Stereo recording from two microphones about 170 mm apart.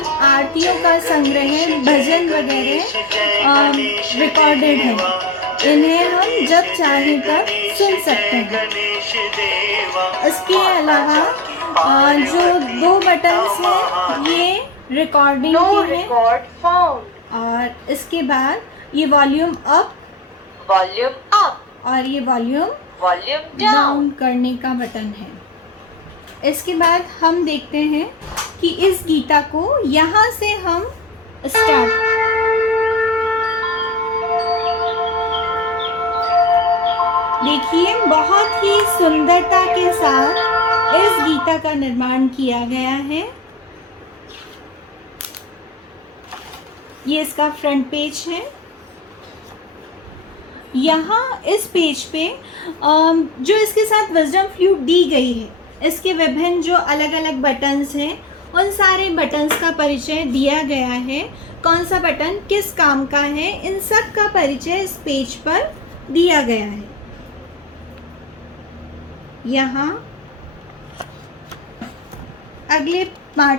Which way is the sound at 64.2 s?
50° left (ahead or behind).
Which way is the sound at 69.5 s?
40° left (ahead or behind).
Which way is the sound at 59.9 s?
5° right (ahead or behind).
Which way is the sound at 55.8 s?
45° left (ahead or behind).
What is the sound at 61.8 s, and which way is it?
A woman's voice, 30° left (ahead or behind).